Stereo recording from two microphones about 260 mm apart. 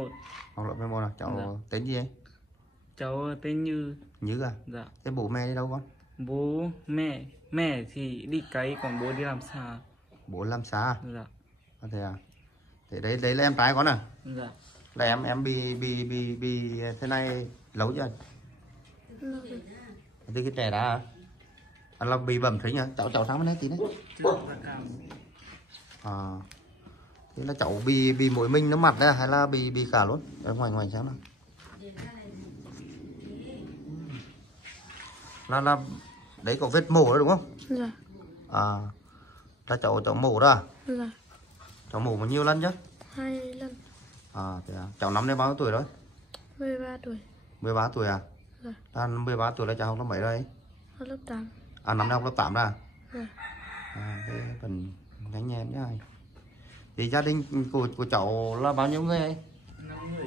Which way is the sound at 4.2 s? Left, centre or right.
Centre.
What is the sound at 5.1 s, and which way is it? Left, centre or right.
Speech, centre.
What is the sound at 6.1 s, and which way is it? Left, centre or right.
A man's voice, centre.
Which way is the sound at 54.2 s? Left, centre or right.
Centre.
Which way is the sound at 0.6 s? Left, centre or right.
Centre.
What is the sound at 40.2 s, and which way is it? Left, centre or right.
A man's voice, centre.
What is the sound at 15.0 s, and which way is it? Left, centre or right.
Speech, centre.